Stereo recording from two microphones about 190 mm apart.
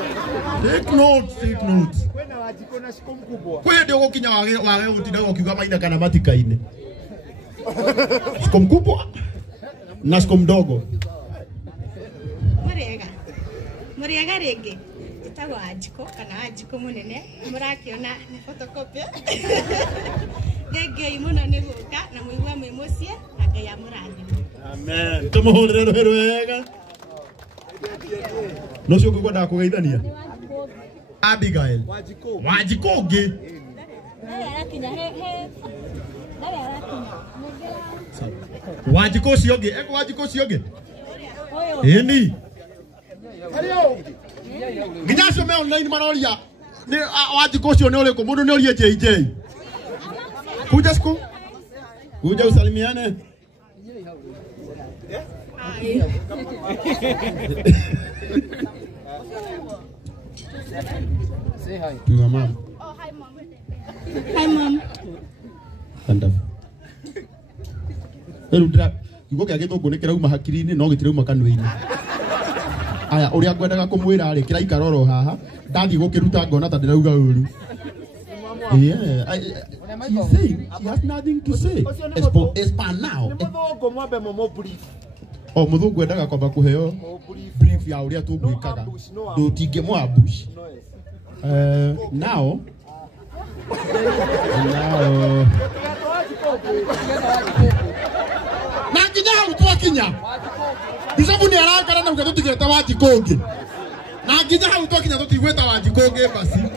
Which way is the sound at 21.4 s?
40° right (ahead or behind).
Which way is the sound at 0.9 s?
65° right (ahead or behind).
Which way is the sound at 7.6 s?
15° left (ahead or behind).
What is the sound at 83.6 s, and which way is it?
Speech, 30° left (ahead or behind).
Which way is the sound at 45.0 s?
45° right (ahead or behind).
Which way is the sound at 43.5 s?
65° left (ahead or behind).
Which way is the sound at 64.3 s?
35° right (ahead or behind).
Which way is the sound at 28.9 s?
40° right (ahead or behind).